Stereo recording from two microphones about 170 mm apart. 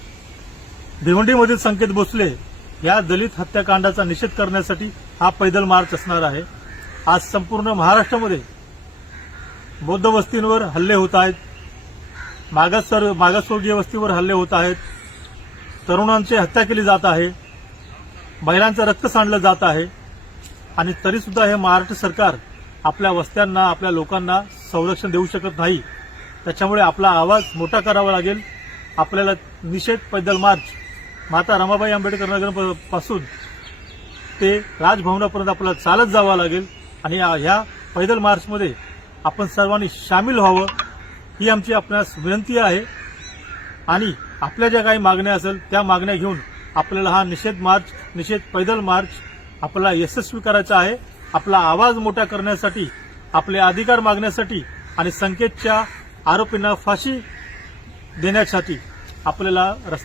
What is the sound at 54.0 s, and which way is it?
A man's voice, 25° left (ahead or behind).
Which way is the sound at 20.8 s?
25° left (ahead or behind).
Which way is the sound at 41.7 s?
20° left (ahead or behind).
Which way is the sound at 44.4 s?
25° left (ahead or behind).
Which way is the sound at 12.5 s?
20° left (ahead or behind).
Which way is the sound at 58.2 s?
25° left (ahead or behind).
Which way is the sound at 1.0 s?
20° left (ahead or behind).